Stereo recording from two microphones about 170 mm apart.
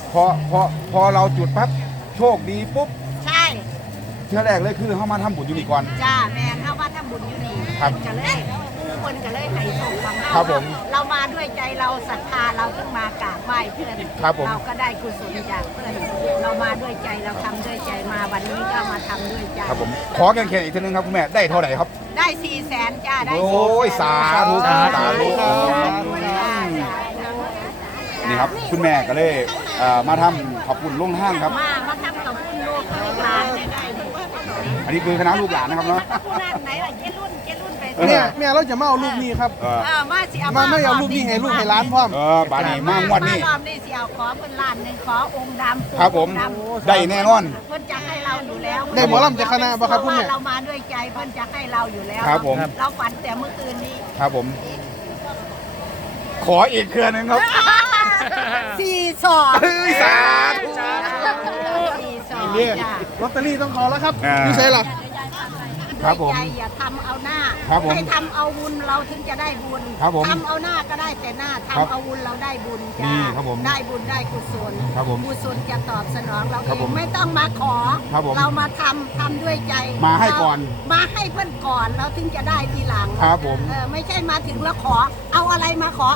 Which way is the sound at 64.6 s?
25° right (ahead or behind).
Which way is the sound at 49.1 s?
20° right (ahead or behind).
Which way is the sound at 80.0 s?
30° right (ahead or behind).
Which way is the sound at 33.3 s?
10° right (ahead or behind).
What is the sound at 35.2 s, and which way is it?
Speech, 5° right (ahead or behind).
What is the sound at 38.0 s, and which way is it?
Speech, 20° right (ahead or behind).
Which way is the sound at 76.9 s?
10° right (ahead or behind).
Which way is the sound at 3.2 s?
5° right (ahead or behind).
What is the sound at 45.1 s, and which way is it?
Speech, 5° left (ahead or behind).